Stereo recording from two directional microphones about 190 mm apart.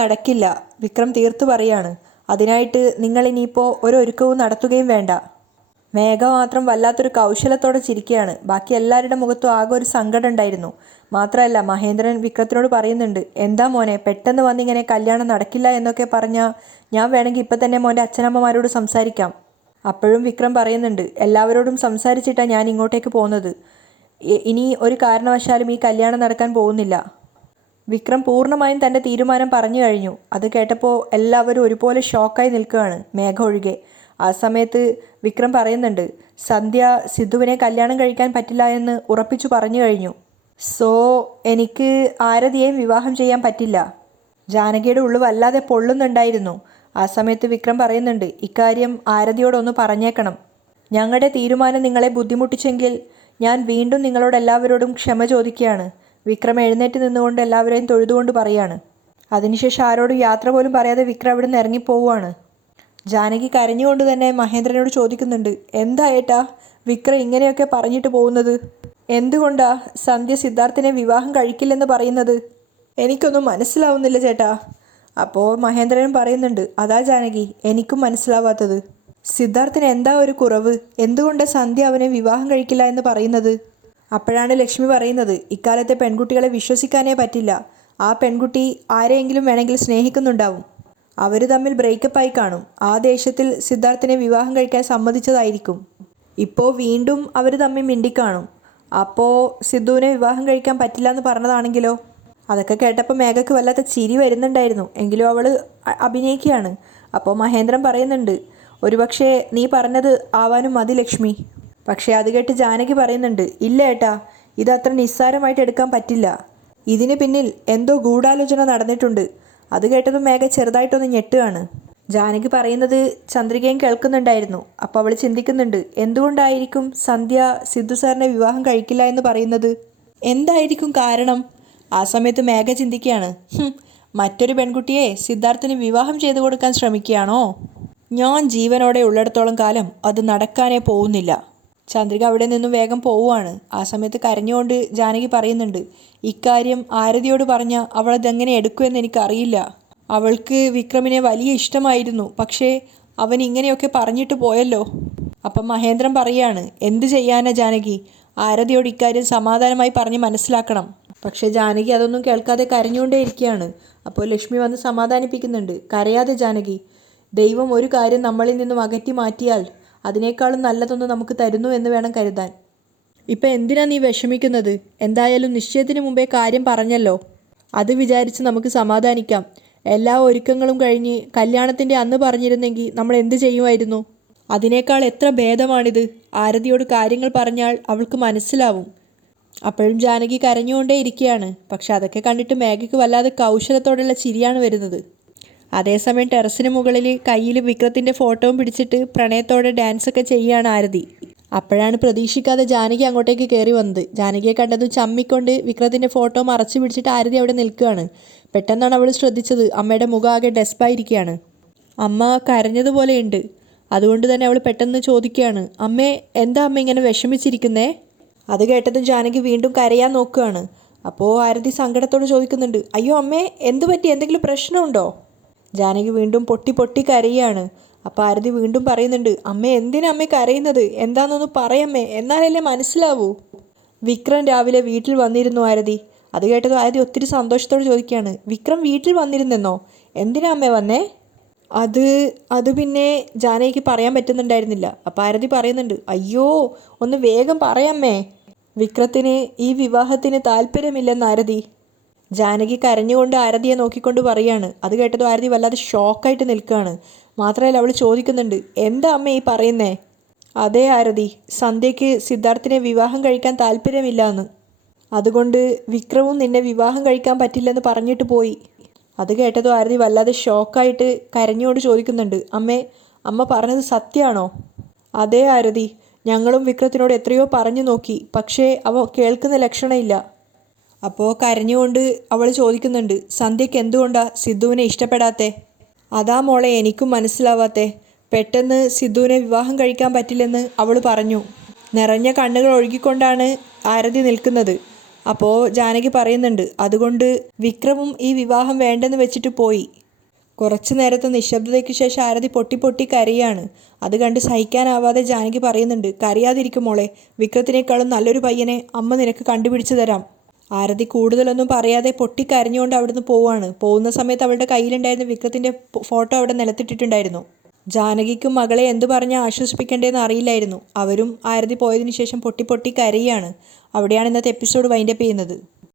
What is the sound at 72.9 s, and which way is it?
A woman's voice, 45° right (ahead or behind).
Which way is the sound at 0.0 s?
35° right (ahead or behind).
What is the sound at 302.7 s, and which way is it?
A woman's voice, 30° right (ahead or behind).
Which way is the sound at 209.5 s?
20° right (ahead or behind).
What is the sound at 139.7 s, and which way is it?
A woman's voice, 30° right (ahead or behind).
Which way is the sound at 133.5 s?
15° right (ahead or behind).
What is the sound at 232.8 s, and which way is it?
A woman's voice, 30° right (ahead or behind).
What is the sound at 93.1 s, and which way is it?
A woman's voice, 45° right (ahead or behind).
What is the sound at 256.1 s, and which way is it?
A woman's voice, 35° right (ahead or behind).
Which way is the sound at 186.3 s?
35° right (ahead or behind).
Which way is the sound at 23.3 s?
25° right (ahead or behind).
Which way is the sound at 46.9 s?
20° right (ahead or behind).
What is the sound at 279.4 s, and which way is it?
Speech, 35° right (ahead or behind).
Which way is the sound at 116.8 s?
45° right (ahead or behind).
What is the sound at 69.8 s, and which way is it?
A woman's voice, 30° right (ahead or behind).